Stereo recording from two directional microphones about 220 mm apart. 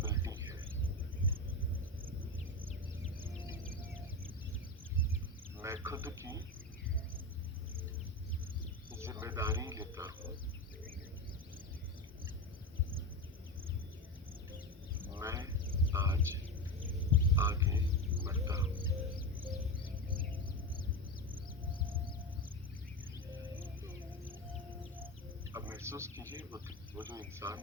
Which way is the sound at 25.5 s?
10° right (ahead or behind).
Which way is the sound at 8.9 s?
10° right (ahead or behind).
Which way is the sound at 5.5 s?
10° right (ahead or behind).